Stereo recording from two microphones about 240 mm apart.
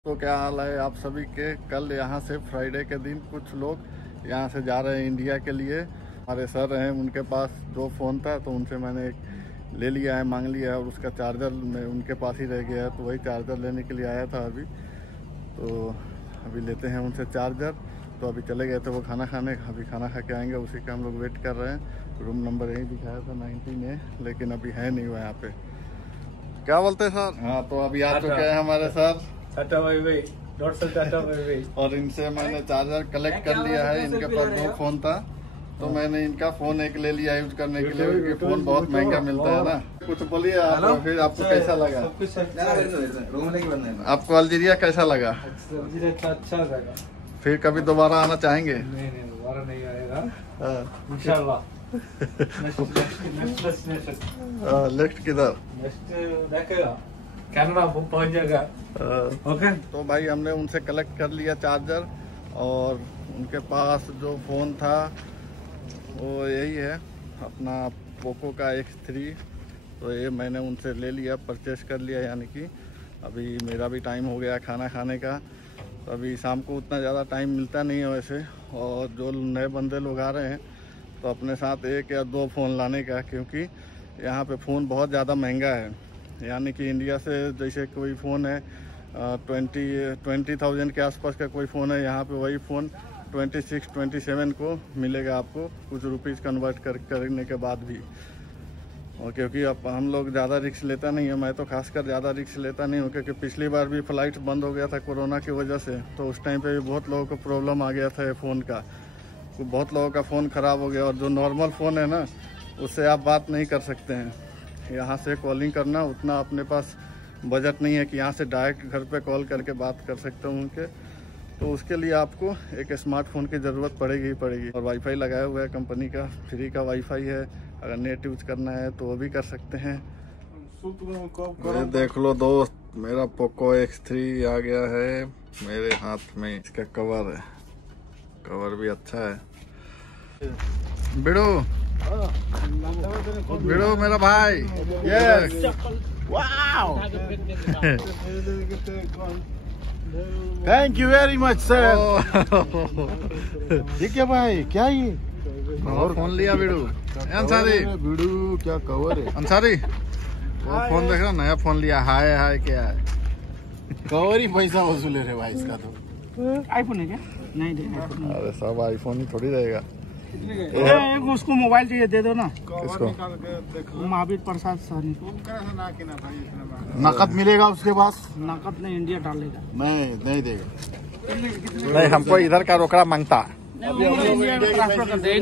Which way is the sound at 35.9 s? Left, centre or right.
Centre.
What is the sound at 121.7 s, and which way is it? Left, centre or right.
Speech, centre.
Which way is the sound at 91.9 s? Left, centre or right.
Left.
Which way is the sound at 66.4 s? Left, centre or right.
Centre.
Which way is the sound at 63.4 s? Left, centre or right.
Centre.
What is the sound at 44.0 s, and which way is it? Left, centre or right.
Speech, centre.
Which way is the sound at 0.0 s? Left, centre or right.
Centre.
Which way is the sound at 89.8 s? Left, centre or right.
Left.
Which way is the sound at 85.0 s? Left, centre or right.
Centre.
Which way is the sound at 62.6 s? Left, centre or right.
Centre.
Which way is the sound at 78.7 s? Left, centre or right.
Centre.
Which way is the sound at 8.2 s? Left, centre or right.
Centre.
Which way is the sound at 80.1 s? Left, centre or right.
Centre.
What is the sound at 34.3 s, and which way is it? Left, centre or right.
Speech, right.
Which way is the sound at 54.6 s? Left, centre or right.
Centre.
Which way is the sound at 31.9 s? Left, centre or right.
Centre.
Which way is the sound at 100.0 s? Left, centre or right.
Centre.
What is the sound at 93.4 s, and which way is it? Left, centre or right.
Speech, centre.